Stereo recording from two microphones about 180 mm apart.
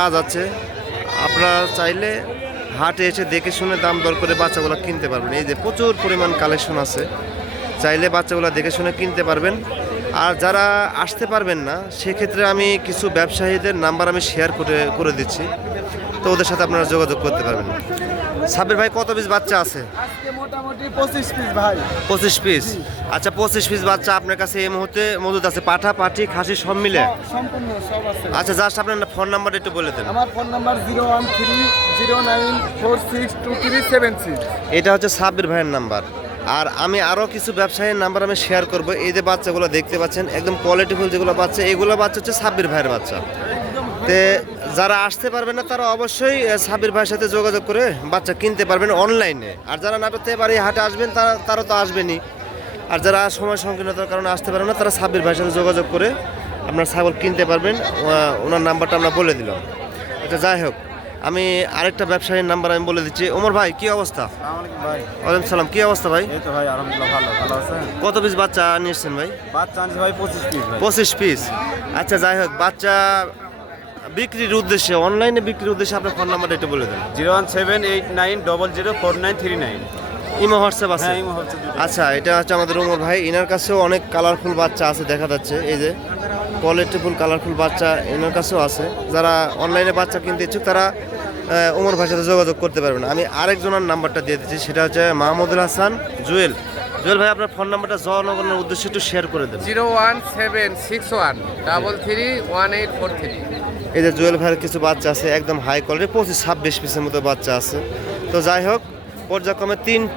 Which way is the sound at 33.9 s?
Centre (ahead or behind).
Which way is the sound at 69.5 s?
35° left (ahead or behind).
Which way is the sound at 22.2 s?
5° left (ahead or behind).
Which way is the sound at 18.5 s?
15° left (ahead or behind).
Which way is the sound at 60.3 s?
5° right (ahead or behind).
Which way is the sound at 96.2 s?
Centre (ahead or behind).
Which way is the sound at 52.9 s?
Centre (ahead or behind).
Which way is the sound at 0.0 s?
Centre (ahead or behind).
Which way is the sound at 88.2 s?
Centre (ahead or behind).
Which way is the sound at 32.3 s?
25° left (ahead or behind).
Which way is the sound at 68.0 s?
10° right (ahead or behind).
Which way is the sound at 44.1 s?
15° left (ahead or behind).